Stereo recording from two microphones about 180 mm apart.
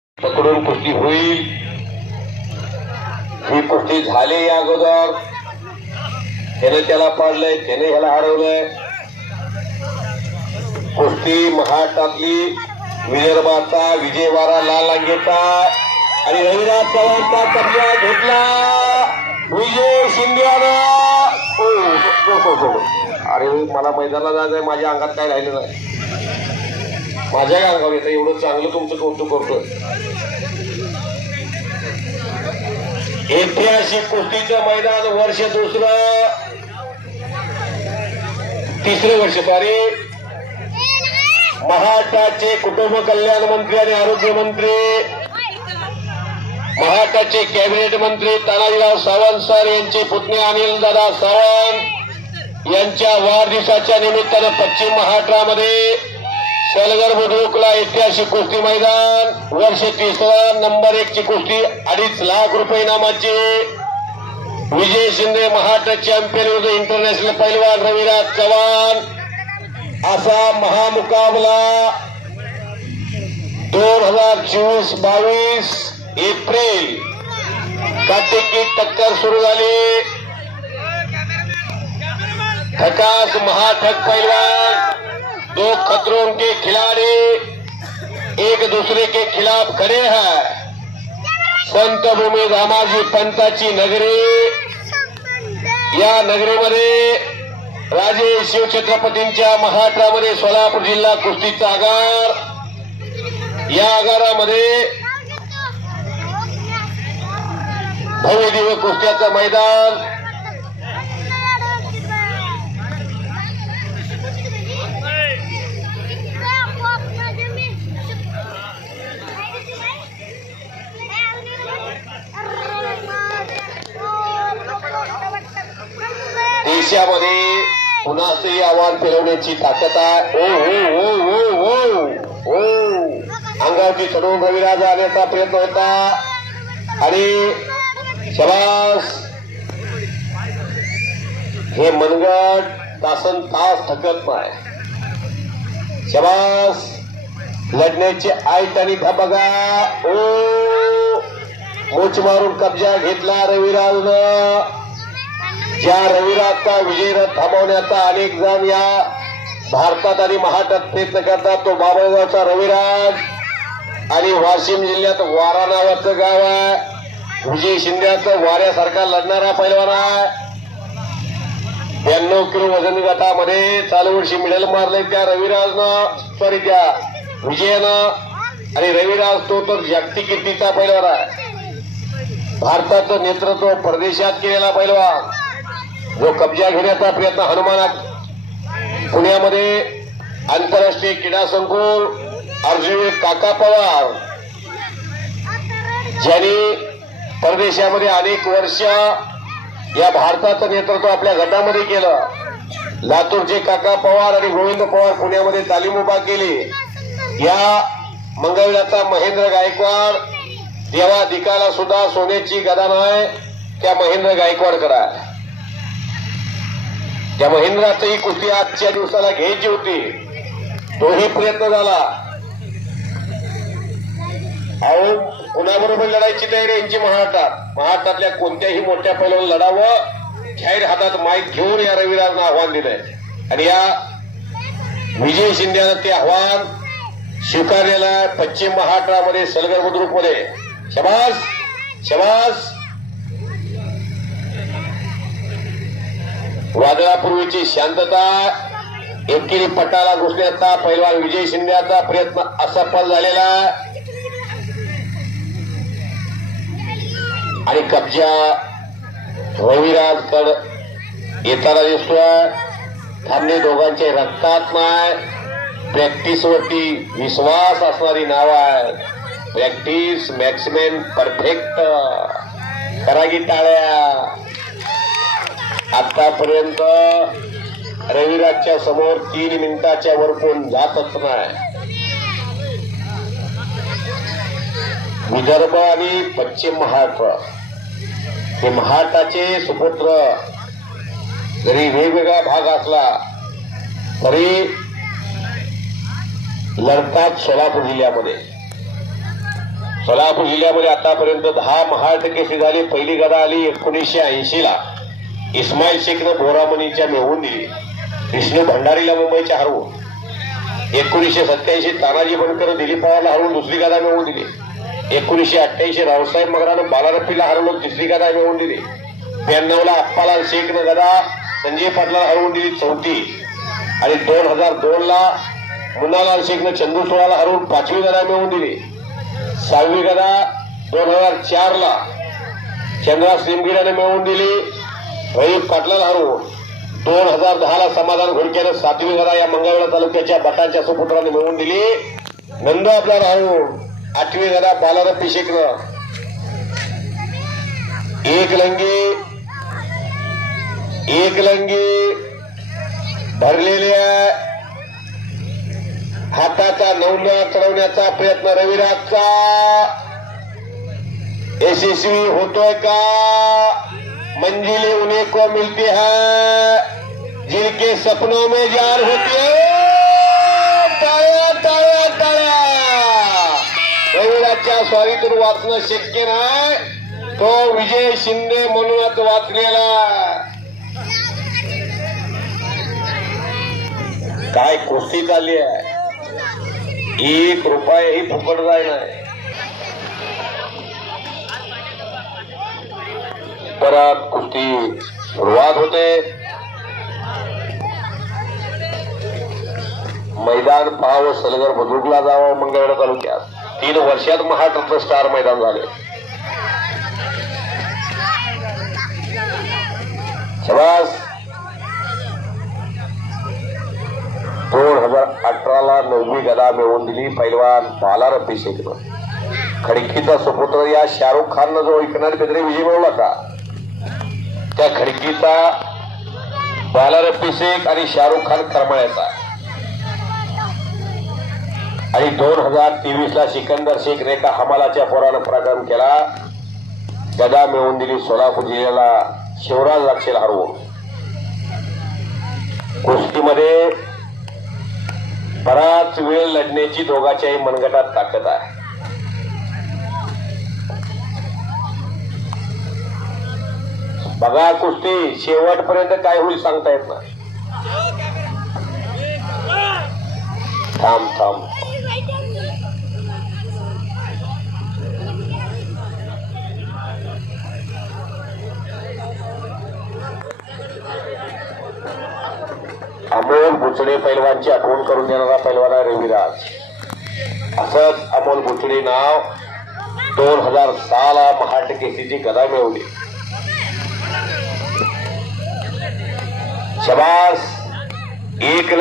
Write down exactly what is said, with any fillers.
पकडून कुस्ती होईल। ही कुस्ती झाली या अगोदर, त्याने त्याला पाडलंय, त्याने ह्याला हरवलंय। कुस्ती महाराष्ट्रातली विदर्भाचा विजयवाडा लाल लांगेचा आणि रविराज चव्हाणचा कब्जा घेतला विजय शिंद्यानं। अरे मला मैदानाला जायचंय, माझ्या अंगात काय राहिलं नाही, माझ्या अंगावर येतं, एवढं चांगलं तुमचं कौतुक करतोय। ऐतिहासिक कुस्तीचं मैदान, वर्ष दुसरं तिसरं वर्ष पारी। महाराष्ट्राचे कुटुंब कल्याण मंत्री आणि आरोग्य मंत्री, महाराष्ट्राचे कॅबिनेट मंत्री तानाजीराव सावंत सर यांचे पुतणे अनिलदादा सावंत यांच्या वाढदिवसाच्या निमित्तानं पश्चिम महाराष्ट्रामध्ये सलगर बुद्रुकला ऐतिहासिक कुस्ती मैदान, वर्ष तिसरा नंबर एक ची कुस्ती, अडीच लाख रुपये इनामाची। विजय शिंदे महाराष्ट्र चॅम्पियन विरुद्ध इंटरनॅशनल पैलवान रविराज चव्हाण असा महामुकाबला दोन हजार चोवीस बावीस एप्रिल काटेकी टक्कर सुरू झाली। ठकास महाठक पैलवान, दो खतरों के खिलाड़ी एक दूसरे के खिलाफ खड़े हैं। संत भूमी रामाजी पंताची नगरी, या नगरीमध्ये राजे शिवछत्रपतींच्या महाराष्ट्रामध्ये सोलापूर जिल्हा कुस्तीचा आगार, या आगारामध्ये भव्य दिव्य कुस्त्याचं मैदान। देशामध्ये पुन्हा आव्हान फिरवण्याची ताकद आहे। ओ ओ ओ ओ ओ अंगावरती चढून रविराज आणण्याचा प्रयत्न होता आणि शबास, हे मनगट तासन तास थकत नाही। शबास, लढण्याचे आयत आणि बघा, ओ मोच मारून कब्जा घेतला रविराजनं। ज्या रविराजचा विजय थांबवण्याचा अनेक जण या भारतात आणि महाराष्ट्रात प्रयत्न करतात, तो बाबळगावचा रविराज आणि वाशिम जिल्ह्यात वारा नावाचं गाव आहे। विजय शिंद्याचं वाऱ्यासारखा लढणारा पैलवान आहे। ब्याण्णव किलो वजन गटामध्ये चालू वर्षी मेडल मारलंय त्या रविराजनं, सॉरी त्या विजयानं। आणि रविराज तो तर जागतिक कीर्तीचा पैलवान आहे। भारताचं नेतृत्व परदेशात केलेला पैलवान, जो कब्जा घेण्याचा प्रयत्न हनुमानात पुण्यामध्ये आंतरराष्ट्रीय क्रीडा संकुल अर्जुन काका पवार ज्यांनी परदेशामध्ये अनेक वर्ष या भारताचं नेतृत्व आपल्या गटामध्ये केलं। लातूरचे काका पवार आणि गोविंद पवार पुण्यामध्ये तालीम उभा केली। या मंगळवेढ्याचा महेंद्र गायकवाड, देवा दिकाला सुद्धा सोन्याची गदा आहे त्या महेंद्र गायकवाडकडे आहे। त्या महेंद्राची ही कुस्ती आजच्या दिवसाला घ्यायची होती, तोही प्रयत्न झाला। अहो कुणाबरोबर लढायची तयारी यांची महाराष्ट्रात, महाराष्ट्रातल्या कोणत्याही मोठ्या पैलवान लढावं, जाहीर हातात माईक घेऊन या रविराजनं आव्हान दिलंय आणि या विजय शिंद्यानं ते आव्हान स्वीकारलेलं आहे। पश्चिम महाराष्ट्रामध्ये सलगर बुद्रुकमध्ये शबास शबास, वादळापूर्वीची शांतता, एकेरी पटाला घुसण्याचा पैलवान विजय शिंद्याचा प्रयत्न असफल झालेला। आणि कब्जा रविराजकड येताना दिसतोय. थांबणे दोघांचे रक्तात नाही. प्रॅक्टिस वरती विश्वास असणारी नाव आहे. Practice maximum perfect. करागी टाळ्या. आतापर्यंत रविराजच्या समोर तीन मिनिटाच्या वर कोण जातच नाही. विदर्भ आणि पश्चिम महाराष्ट्र हे महाराष्ट्राचे सुपुत्र जरी वेगवेगळा भाग असला तरी लढतात सोलापूर जिल्ह्यामध्ये. सोलापूर जिल्ह्यामध्ये आतापर्यंत दहा महाराष्ट्र केसरी झाली. पहिली गदा आली एकोणीसशे ऐंशी ला इस्माईल शेखनं बोरामणीच्या मिळवून दिली. विष्णू भंडारीला मुंबईच्या हरवून. एकोणीसशे सत्याऐंशी तानाजी बनकर दिलीप पवारला हरवून दुसरी गदा मिळवून दिली. एकोणीसशे अठ्ठ्याऐंशी रावसाहेब मगरानं बालारप्पीला हरवून तिसरी गदा मिळवून दिली. ब्याण्णव ला अप्पालाल शेखनं गदा संजय पाटलाला हरवून दिली चौथी. आणि दोन हजार दोन ला मुन्नालाल शेखनं चंदू सोळाला हरवून पाचवी गदा मिळवून दिली. सहावी गदा दोन हजार चार ला चंद्रा सिमगिराने मिळवून दिली रवी पाटलाला हरवून. दोन हजार दहा ला समाधान घोडक्यानं सातवी गदा या मंगळवेढा तालुक्याच्या बटाच्या सुपुत्राने मिळवून दिली नंदू आपल्याला हरवून. आठवी गदा बालारप्पी शेखनं. एकलंगी एकलंगी भरलेल्या हाताचा नौना चढवण्याचा प्रयत्न रविराजचा यशस्वी होतोय का? मंजिले उन्हें को मिलती है जिनके सपनों में जार होती है. टाळ्या टाळ्या टाळ्या. रविराजच्या स्वारीतून वाचणं शक्य नाही. तो विजय शिंदे म्हणूनच वाचलेला. काय कुस्ती चालली आहे. एक रुपयाही फुकट जाय नाही. परत कुस्ती सुरुवात होते. मैदान पाहावं सलगर बुद्रुकला जावं मंगळवेढा तालुक्यात. तीन वर्षात महाराष्ट्राचं स्टार मैदान झाले. शाबास. दोन हजार अठरा ला नववी गदा मिळवून दिली पैलवान बालारप्पी शेखनं. खडकीचा सुपुत्र या शाहरुख खाननं जो एकनाथ बेदरे विजय मिळवला का त्या खडकीचा बालारप्पी शेख आणि शाहरुख खान करमाळ्याचा. आणि दोन हजार तेवीस ला सिकंदर शेख रेखा हमालाच्या पोरानं पराक्रम केला. गदा मिळवून दिली सोलापूर जिल्ह्याला शिवराज राक्षेला हरवून. कुस्तीमध्ये बराच वेळ लढण्याची दोघांच्याही मनगटात ताकद आहे. बघा कुस्ती शेवटपर्यंत काय होईल सांगता येत नाही. थांब थांब. अमोल बुचडे पैलवानची आठवण करून देणारा पैलवान आहे रविराज. असंच अमोल बुचडे नाव दोन हजार सहा ला महाराष्ट्र केसरीची गदा मिळवली. शाबास. एक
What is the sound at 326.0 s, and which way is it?
A man's voice, 40° left (ahead or behind).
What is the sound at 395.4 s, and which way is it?
Speech, 20° left (ahead or behind).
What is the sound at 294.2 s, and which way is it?
A man's voice, 40° left (ahead or behind).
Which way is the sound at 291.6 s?
40° left (ahead or behind).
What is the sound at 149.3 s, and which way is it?
Music, 45° left (ahead or behind).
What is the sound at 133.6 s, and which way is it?
A man's voice, 45° left (ahead or behind).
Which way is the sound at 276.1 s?
35° left (ahead or behind).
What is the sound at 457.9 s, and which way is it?
Vehicle, 40° right (ahead or behind).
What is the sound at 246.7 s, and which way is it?
A man's voice, 35° left (ahead or behind).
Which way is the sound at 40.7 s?
55° right (ahead or behind).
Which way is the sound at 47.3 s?
45° left (ahead or behind).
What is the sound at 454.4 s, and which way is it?
A man's voice, 20° left (ahead or behind).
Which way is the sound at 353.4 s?
40° left (ahead or behind).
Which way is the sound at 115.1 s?
25° right (ahead or behind).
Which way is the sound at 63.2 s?
45° left (ahead or behind).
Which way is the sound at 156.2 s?
20° left (ahead or behind).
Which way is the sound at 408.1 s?
20° right (ahead or behind).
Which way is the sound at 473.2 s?
15° left (ahead or behind).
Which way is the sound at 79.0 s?
20° left (ahead or behind).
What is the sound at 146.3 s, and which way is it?
Music, 40° left (ahead or behind).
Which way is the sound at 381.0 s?
60° right (ahead or behind).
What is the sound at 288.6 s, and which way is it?
A man's voice, 40° left (ahead or behind).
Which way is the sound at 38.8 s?
45° left (ahead or behind).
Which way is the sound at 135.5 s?
45° left (ahead or behind).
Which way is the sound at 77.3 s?
35° right (ahead or behind).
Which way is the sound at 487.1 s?
10° left (ahead or behind).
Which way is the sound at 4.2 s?
35° left (ahead or behind).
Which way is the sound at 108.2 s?
25° left (ahead or behind).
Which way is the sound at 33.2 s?
40° left (ahead or behind).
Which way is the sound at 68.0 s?
45° left (ahead or behind).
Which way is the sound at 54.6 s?
50° left (ahead or behind).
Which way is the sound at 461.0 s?
20° left (ahead or behind).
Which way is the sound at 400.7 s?
20° left (ahead or behind).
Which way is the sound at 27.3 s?
40° left (ahead or behind).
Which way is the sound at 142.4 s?
45° left (ahead or behind).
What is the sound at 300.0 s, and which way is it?
A man's voice, 35° left (ahead or behind).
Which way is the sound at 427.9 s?
25° left (ahead or behind).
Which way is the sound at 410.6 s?
15° left (ahead or behind).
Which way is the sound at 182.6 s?
20° left (ahead or behind).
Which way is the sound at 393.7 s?
25° left (ahead or behind).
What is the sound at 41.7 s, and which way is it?
A man's voice, 45° left (ahead or behind).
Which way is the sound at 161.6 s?
20° left (ahead or behind).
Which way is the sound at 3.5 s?
35° left (ahead or behind).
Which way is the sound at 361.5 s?
40° left (ahead or behind).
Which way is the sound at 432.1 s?
25° left (ahead or behind).